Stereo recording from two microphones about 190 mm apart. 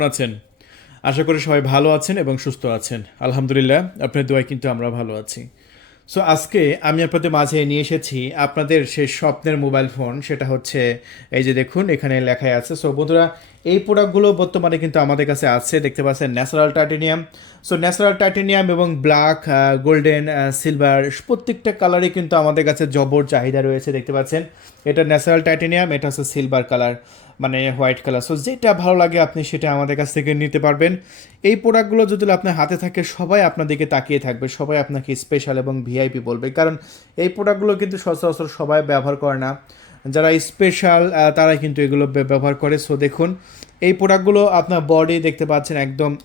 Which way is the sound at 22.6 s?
45° left (ahead or behind).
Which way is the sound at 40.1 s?
25° left (ahead or behind).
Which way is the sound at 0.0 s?
50° left (ahead or behind).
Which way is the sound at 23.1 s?
55° left (ahead or behind).